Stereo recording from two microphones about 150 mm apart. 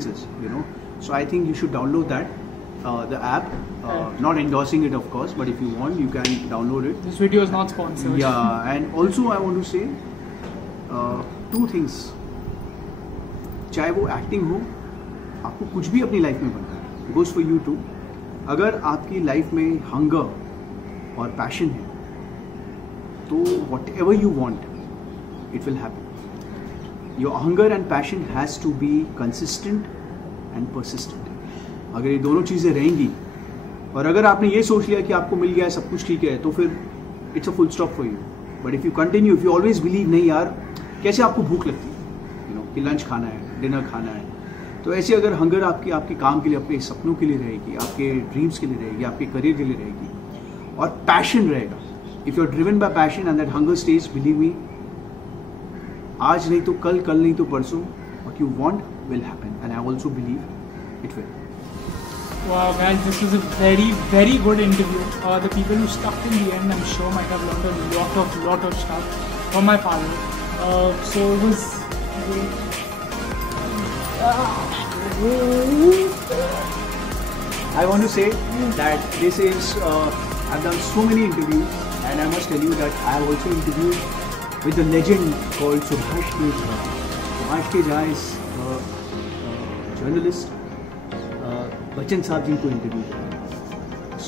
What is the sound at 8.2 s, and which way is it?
Speech, centre (ahead or behind).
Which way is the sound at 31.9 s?
Centre (ahead or behind).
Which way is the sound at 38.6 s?
5° left (ahead or behind).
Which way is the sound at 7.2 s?
35° left (ahead or behind).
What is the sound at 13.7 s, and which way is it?
Speech, centre (ahead or behind).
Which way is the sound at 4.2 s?
5° right (ahead or behind).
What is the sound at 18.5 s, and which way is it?
Speech, centre (ahead or behind).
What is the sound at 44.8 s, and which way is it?
A man's voice, centre (ahead or behind).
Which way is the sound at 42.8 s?
5° left (ahead or behind).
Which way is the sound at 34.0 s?
Centre (ahead or behind).